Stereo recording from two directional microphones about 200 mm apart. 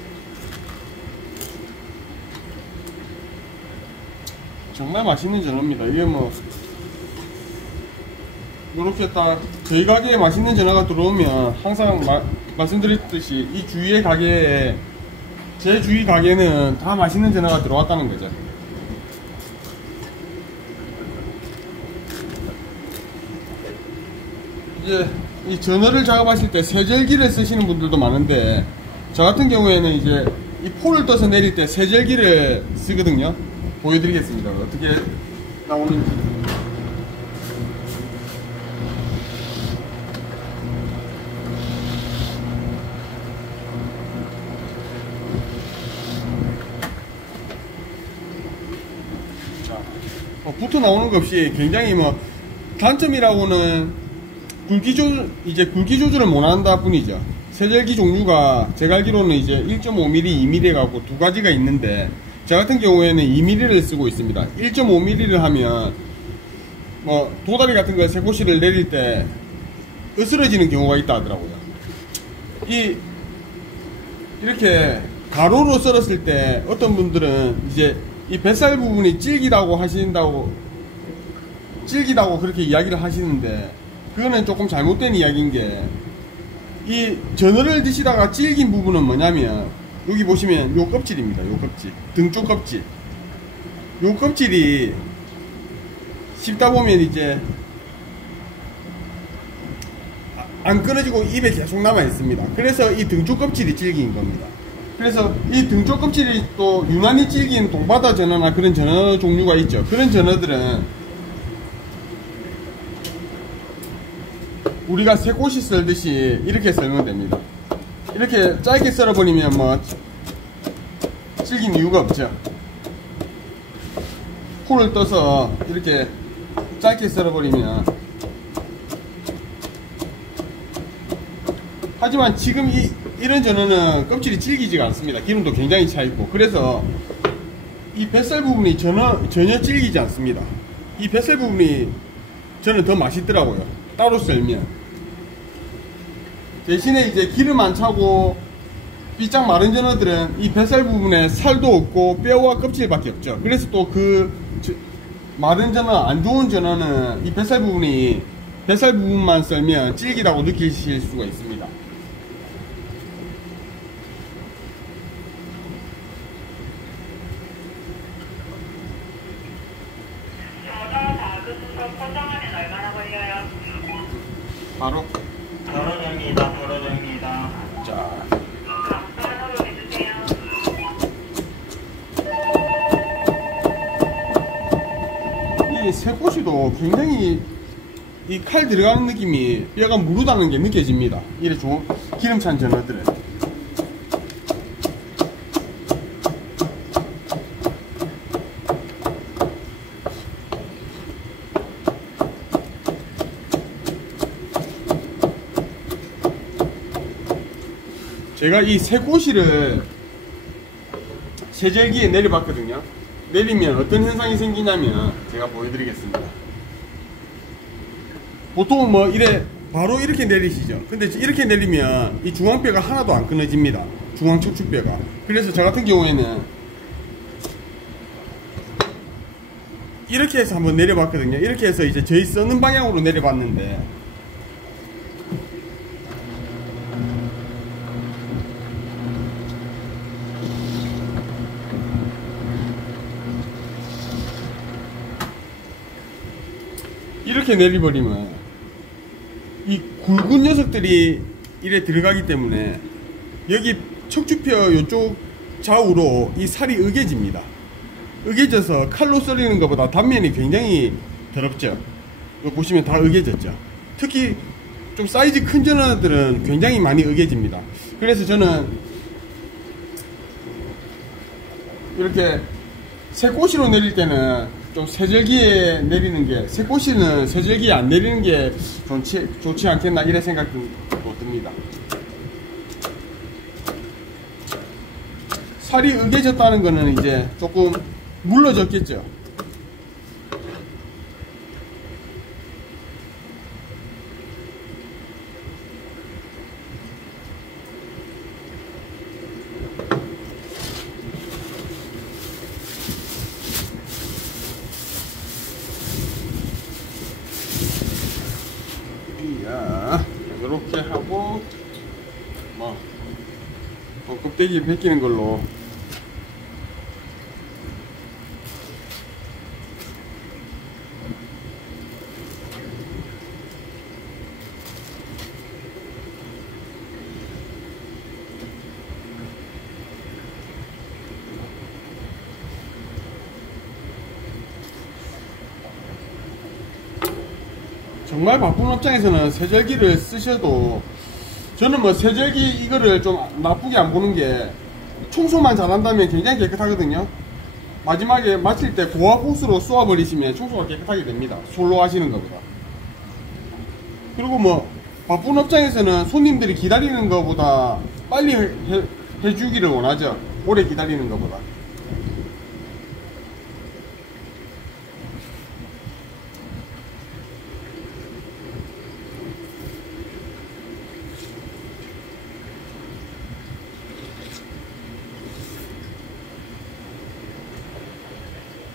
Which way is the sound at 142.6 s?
40° right (ahead or behind).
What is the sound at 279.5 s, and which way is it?
Speech, 30° right (ahead or behind).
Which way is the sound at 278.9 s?
15° right (ahead or behind).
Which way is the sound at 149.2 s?
25° right (ahead or behind).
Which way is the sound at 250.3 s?
35° right (ahead or behind).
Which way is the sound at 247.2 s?
30° right (ahead or behind).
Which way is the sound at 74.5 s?
30° right (ahead or behind).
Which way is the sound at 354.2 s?
30° right (ahead or behind).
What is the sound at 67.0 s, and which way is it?
A man's voice, 35° right (ahead or behind).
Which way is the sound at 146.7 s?
20° right (ahead or behind).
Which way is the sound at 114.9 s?
25° right (ahead or behind).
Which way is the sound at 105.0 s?
25° right (ahead or behind).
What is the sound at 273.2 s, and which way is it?
Speech, 20° right (ahead or behind).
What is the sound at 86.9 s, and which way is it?
A man's voice, 30° right (ahead or behind).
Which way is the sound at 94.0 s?
40° right (ahead or behind).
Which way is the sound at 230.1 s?
45° right (ahead or behind).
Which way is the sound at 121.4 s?
20° right (ahead or behind).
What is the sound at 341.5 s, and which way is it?
A man's voice, 25° right (ahead or behind).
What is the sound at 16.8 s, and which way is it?
Speech, 15° right (ahead or behind).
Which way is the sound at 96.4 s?
35° right (ahead or behind).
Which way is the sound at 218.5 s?
25° right (ahead or behind).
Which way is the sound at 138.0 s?
25° right (ahead or behind).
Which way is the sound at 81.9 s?
20° right (ahead or behind).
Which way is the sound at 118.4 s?
20° right (ahead or behind).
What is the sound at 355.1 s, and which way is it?
A woman's voice, 30° right (ahead or behind).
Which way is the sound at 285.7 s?
25° right (ahead or behind).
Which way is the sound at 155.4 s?
20° right (ahead or behind).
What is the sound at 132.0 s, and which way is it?
Speech, 25° right (ahead or behind).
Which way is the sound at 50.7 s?
40° right (ahead or behind).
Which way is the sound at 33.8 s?
25° right (ahead or behind).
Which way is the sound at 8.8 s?
30° right (ahead or behind).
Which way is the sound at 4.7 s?
30° right (ahead or behind).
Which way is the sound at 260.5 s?
40° right (ahead or behind).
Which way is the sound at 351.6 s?
25° right (ahead or behind).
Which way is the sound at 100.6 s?
40° right (ahead or behind).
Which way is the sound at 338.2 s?
30° right (ahead or behind).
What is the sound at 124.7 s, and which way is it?
Speech, 25° right (ahead or behind).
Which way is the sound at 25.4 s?
20° right (ahead or behind).